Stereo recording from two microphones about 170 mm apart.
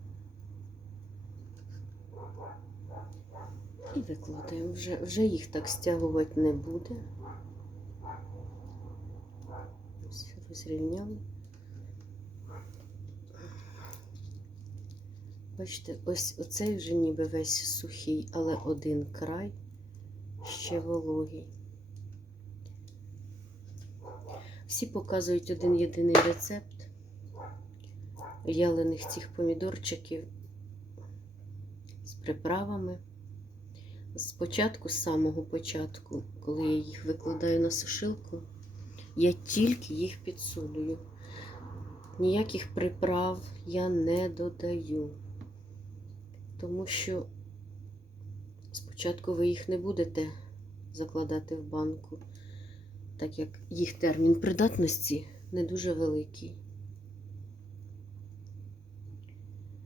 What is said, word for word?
І викладаємо. Вже, вже їх так стягувати не буде. Ось розрівняли. Бачите, ось оцей вже ніби весь сухий, але один край ще вологий. Всі показують один єдиний рецепт в'ялених цих помідорчиків з приправами. Спочатку, з самого початку, коли я їх викладаю на сушилку, я тільки їх підсолюю. Ніяких приправ я не додаю. Тому що спочатку ви їх не будете закладати в банку, так як їх термін придатності не дуже великий.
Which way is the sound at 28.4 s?
30° left (ahead or behind).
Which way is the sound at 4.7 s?
25° left (ahead or behind).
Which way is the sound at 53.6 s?
50° left (ahead or behind).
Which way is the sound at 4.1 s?
40° left (ahead or behind).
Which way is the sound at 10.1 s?
20° left (ahead or behind).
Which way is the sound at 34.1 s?
30° left (ahead or behind).